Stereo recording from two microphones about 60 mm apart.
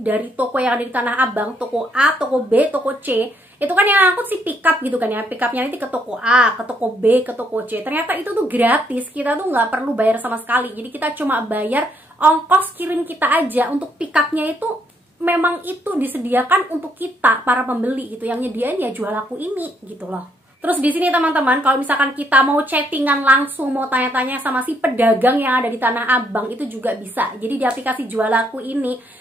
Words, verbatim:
dari toko yang ada di Tanah Abang, toko A, toko B, toko C, itu kan yang angkut si pickup gitu kan ya, pickupnya nanti ke toko A, ke toko B, ke toko C. Ternyata itu tuh gratis, kita tuh nggak perlu bayar sama sekali. Jadi kita cuma bayar ongkos kirim kita aja. Untuk pickupnya itu memang itu disediakan untuk kita para pembeli gitu, yang nyediain ya jual aku ini gitu loh. Terus di sini teman-teman, kalau misalkan kita mau chattingan langsung, mau tanya-tanya sama si pedagang yang ada di Tanah Abang, itu juga bisa. Jadi di aplikasi Jualaku ini,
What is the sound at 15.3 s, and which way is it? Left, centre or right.
A woman's voice, right.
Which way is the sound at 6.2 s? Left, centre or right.
Centre.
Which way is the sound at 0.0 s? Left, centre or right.
Right.